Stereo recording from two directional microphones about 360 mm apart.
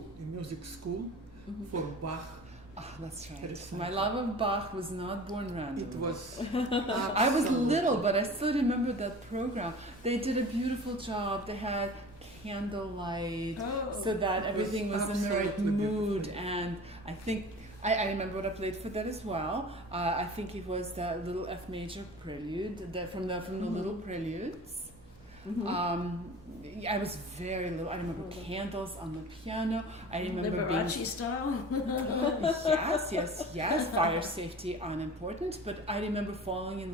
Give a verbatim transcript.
the music school mm-hmm. for Bach. Oh, that's right. My love of Bach was not born randomly. It was I was little, but I still remember that program. They did a beautiful job. They had candlelight oh, so that everything was, was in the right mood. Beautiful. And I think, I, I remember what I played for that as well. Uh, I think it was the little F major prelude, the, from the from the mm-hmm. little preludes. Mm-hmm. Um, I was very little. I remember oh, candles on the piano. I remember Liberace being, style. yes, yes, yes. Fire safety unimportant. But I remember falling in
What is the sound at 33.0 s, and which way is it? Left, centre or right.
Speech, centre.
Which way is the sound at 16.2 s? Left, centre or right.
Centre.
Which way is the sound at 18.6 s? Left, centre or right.
Centre.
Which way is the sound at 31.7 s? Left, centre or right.
Left.